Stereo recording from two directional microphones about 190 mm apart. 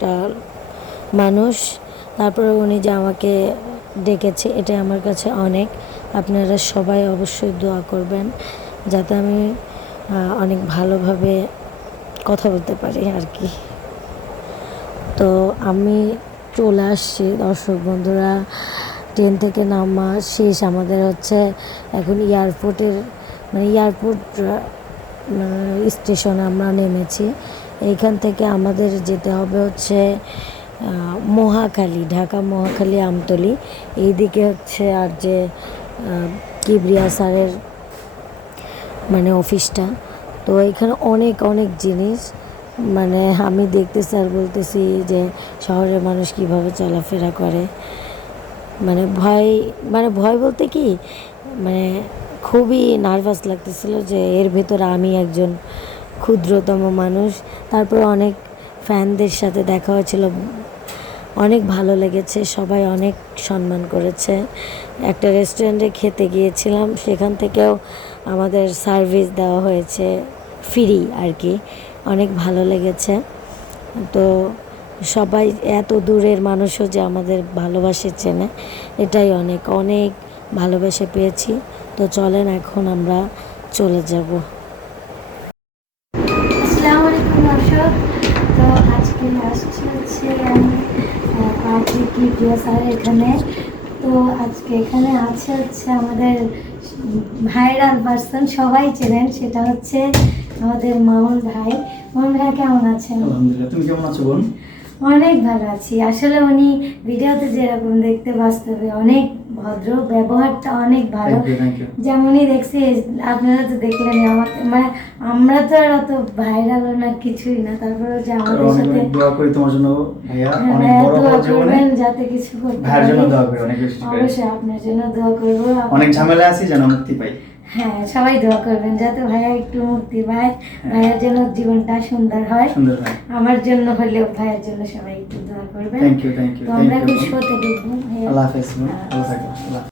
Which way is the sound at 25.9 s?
20° left (ahead or behind).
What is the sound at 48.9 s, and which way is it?
Speech, 25° left (ahead or behind).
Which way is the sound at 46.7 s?
30° left (ahead or behind).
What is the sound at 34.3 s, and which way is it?
Speech, 20° left (ahead or behind).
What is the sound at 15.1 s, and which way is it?
Speech, 20° left (ahead or behind).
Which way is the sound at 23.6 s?
25° left (ahead or behind).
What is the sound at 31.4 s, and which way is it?
Speech, 30° left (ahead or behind).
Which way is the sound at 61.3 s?
30° left (ahead or behind).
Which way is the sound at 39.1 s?
35° left (ahead or behind).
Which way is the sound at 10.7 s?
35° left (ahead or behind).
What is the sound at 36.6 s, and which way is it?
Speech, 20° left (ahead or behind).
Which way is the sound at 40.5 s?
20° left (ahead or behind).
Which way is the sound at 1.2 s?
30° left (ahead or behind).